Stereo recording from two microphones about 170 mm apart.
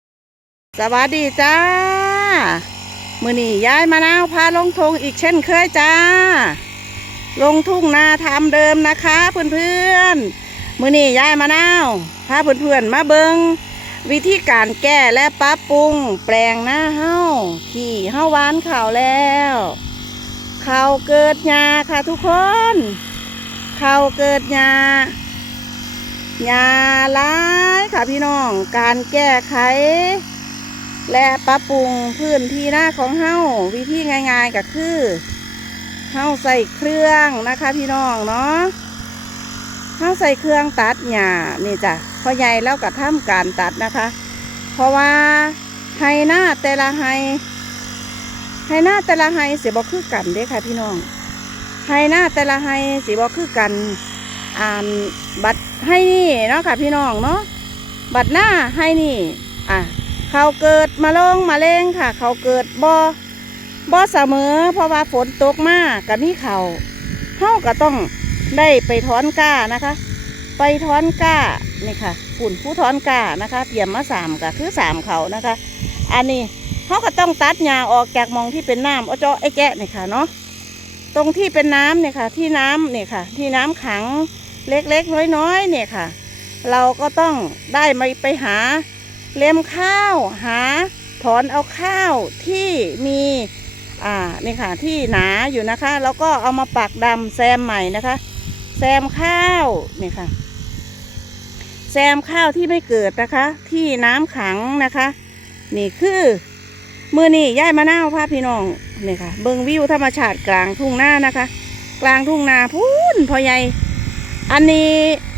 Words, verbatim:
สวัสดีจ้ามื้อนี้ยายมะนาวพาลงทงอีกเช่นเคยจ้าลงทุ่งนาทำเดิมนะคะเพื่อนๆมื้อนี้ยายมะนาวพาเพื่อนๆมาเบิงวิธีการแก้และปรับปรุงแปลงนาเฮาที่เฮาหว่านข้าวแล้วข้าวเกิดหญ้าค่ะทุกคนข้าวเกิดหญ้าหญ้าหลายค่ะพี่น้องการแก้ไขและปรับปรุงพื้นที่นาของเฮาวิธีง่ายๆก็คือเฮาใส่เครื่องนะคะพี่น้องเนาะเฮาใส่เครื่องตัดหญ้านี่จ้ะพอใหญ่แล้วก็ทำการตัดนะคะเพราะว่าไฮหน้าแต่ละไฮไฮหน้าแต่ละไฮสิบ่คือกันเด้ค่ะพี่น้องไฮหน้าแต่ละไฮสิบ่คือกันอ่านบัดให้นี่เนาะค่ะพี่น้องเนาะบัดหน้าให้นี่อ่ะเขาเกิดมาลงมาเล่งค่ะเขาเกิดบ่บ่เสมอเพราะว่าฝนตกมากกับมีเขาเฮาก็ต้องได้ไปถอนก้านะคะไปถอนก้านี่ค่ะฝุ่นผู้ถอนก้านะคะเตรียมมาสามก็คือสามเขานะคะอันนี้เขาก็ต้องตัดหญ้าออกจากมองที่เป็นน้ำเอาเจาะไอ้แกะนี่ค่ะเนาะตรงที่เป็นน้ำเนี่ยค่ะที่น้ำเนี่ยค่ะที่น้ำขังเล็กๆน้อยๆเนี่ยค่ะเราก็ต้องได้มาไปหาเล็มข้าวหาถอนเอาข้าวที่มีอ่านี่ค่ะที่หนาอยู่นะคะแล้วก็เอามาปักดำแซมใหม่นะคะแซมข้าวนี่ค่ะแซมข้าวที่ไม่เกิดนะคะที่น้ำขังนะคะนี่คือมือนี่ย่ายมะนาวพาพี่น้องนี่ค่ะเบิ้งวิวธรรมชาติกลางทุ่งนานะคะกลางทุ่งนาพูนพอใหญ่อันนี้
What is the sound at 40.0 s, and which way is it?
Speech, 15° left (ahead or behind).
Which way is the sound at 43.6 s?
Centre (ahead or behind).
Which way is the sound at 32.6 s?
Centre (ahead or behind).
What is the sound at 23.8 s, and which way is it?
Speech, 10° left (ahead or behind).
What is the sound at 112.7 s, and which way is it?
Speech, 20° right (ahead or behind).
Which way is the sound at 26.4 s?
20° left (ahead or behind).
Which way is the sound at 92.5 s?
Centre (ahead or behind).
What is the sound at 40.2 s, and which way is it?
Speech, centre (ahead or behind).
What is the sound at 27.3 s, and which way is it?
Speech, 5° left (ahead or behind).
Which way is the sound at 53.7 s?
20° left (ahead or behind).